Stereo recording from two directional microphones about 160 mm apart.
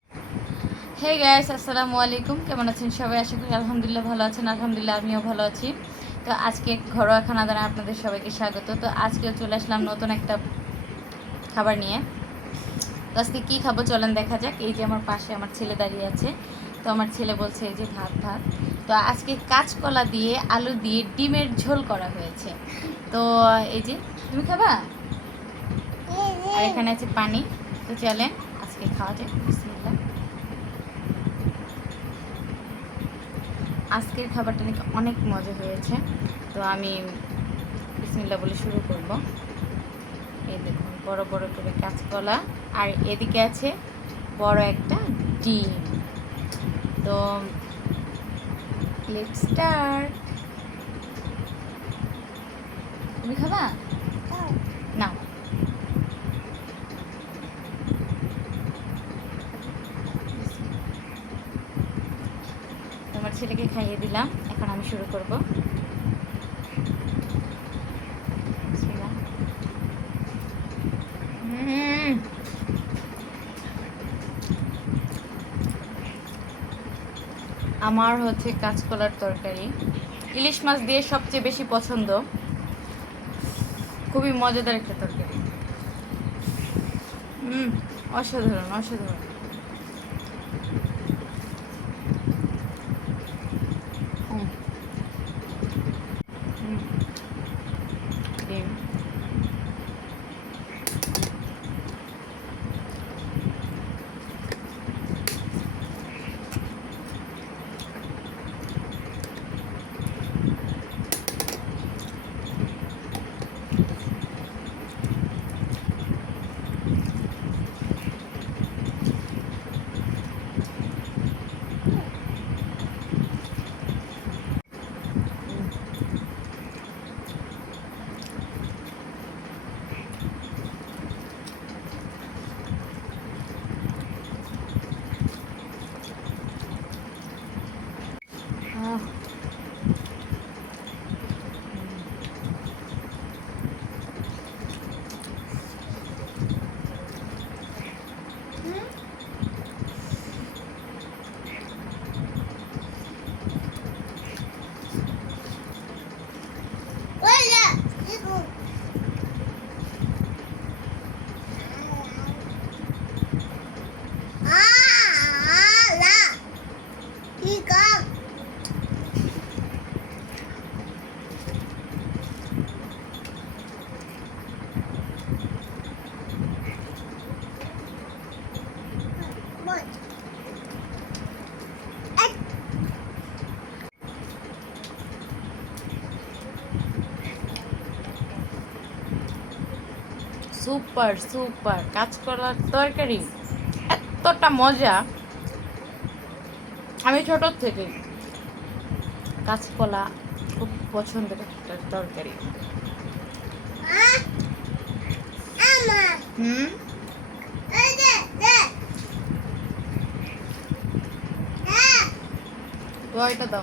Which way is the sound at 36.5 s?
10° right (ahead or behind).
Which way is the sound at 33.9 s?
15° right (ahead or behind).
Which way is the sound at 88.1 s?
10° right (ahead or behind).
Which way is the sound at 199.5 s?
15° right (ahead or behind).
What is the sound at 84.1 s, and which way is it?
A woman's voice, 10° right (ahead or behind).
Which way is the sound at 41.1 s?
10° right (ahead or behind).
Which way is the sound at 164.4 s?
60° left (ahead or behind).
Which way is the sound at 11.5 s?
10° right (ahead or behind).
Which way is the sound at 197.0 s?
10° right (ahead or behind).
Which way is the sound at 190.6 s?
15° right (ahead or behind).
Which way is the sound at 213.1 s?
15° right (ahead or behind).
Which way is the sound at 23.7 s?
10° right (ahead or behind).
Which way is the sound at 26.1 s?
30° right (ahead or behind).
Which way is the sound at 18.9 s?
5° right (ahead or behind).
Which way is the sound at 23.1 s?
10° right (ahead or behind).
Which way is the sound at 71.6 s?
10° right (ahead or behind).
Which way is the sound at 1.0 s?
5° right (ahead or behind).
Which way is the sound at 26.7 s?
10° right (ahead or behind).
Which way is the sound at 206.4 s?
15° right (ahead or behind).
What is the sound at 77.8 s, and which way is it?
A woman's voice, 10° right (ahead or behind).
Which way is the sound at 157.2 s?
50° left (ahead or behind).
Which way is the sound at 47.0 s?
10° right (ahead or behind).